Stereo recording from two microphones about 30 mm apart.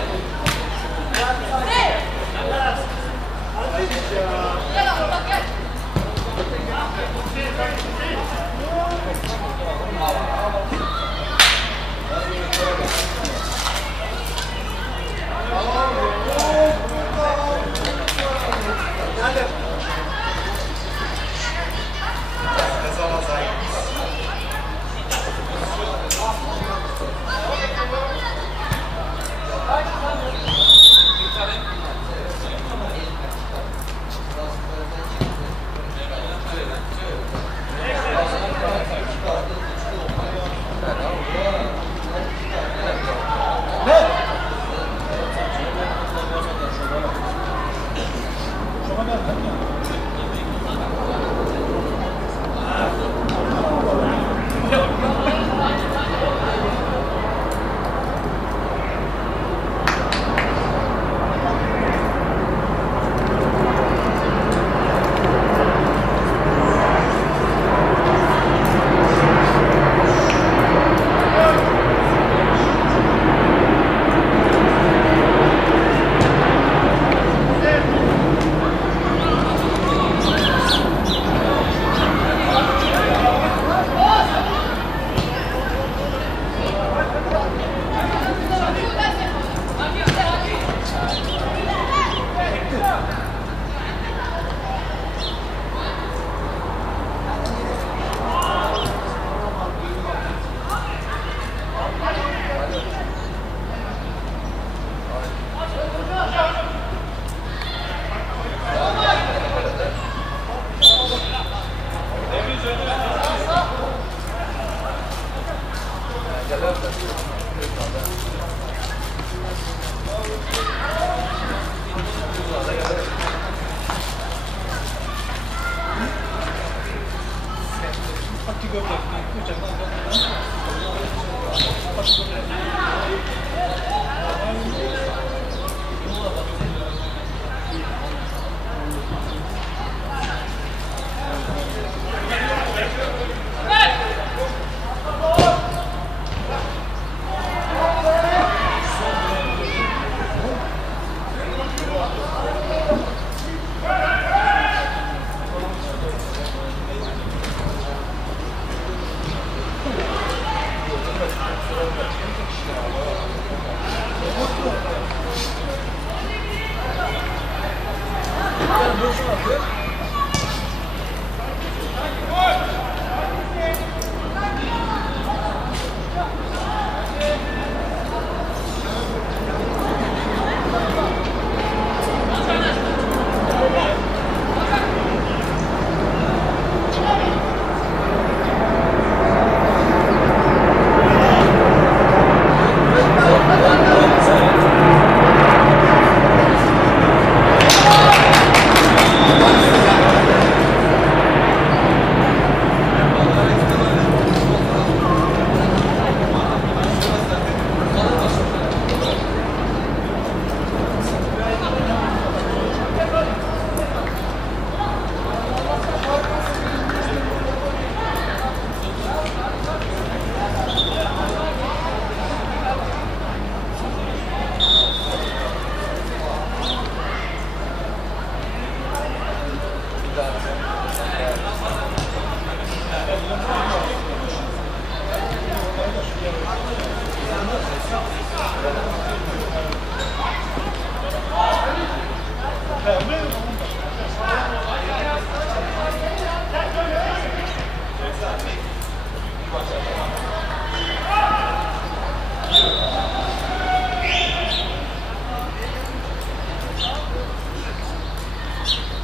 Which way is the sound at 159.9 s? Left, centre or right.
Centre.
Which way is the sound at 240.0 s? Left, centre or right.
Centre.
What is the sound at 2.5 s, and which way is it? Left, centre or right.
Music, centre.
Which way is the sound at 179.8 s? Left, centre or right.
Centre.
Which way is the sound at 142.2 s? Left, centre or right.
Centre.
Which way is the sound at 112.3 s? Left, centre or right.
Right.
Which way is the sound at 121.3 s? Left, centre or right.
Centre.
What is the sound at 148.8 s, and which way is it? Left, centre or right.
Crowd, centre.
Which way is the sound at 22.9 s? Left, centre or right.
Centre.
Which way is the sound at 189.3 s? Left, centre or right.
Centre.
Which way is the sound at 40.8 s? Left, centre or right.
Centre.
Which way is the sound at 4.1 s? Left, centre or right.
Centre.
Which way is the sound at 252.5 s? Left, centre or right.
Centre.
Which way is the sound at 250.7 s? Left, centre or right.
Centre.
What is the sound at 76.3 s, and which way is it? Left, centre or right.
Vehicle, centre.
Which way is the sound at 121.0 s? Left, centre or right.
Centre.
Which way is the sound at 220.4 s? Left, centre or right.
Centre.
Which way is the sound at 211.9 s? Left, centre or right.
Centre.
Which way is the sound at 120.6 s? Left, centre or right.
Centre.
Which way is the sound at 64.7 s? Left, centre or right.
Centre.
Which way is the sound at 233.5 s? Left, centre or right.
Centre.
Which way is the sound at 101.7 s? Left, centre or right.
Centre.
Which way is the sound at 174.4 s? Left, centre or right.
Centre.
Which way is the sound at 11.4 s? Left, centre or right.
Right.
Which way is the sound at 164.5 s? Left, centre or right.
Centre.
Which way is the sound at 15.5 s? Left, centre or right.
Centre.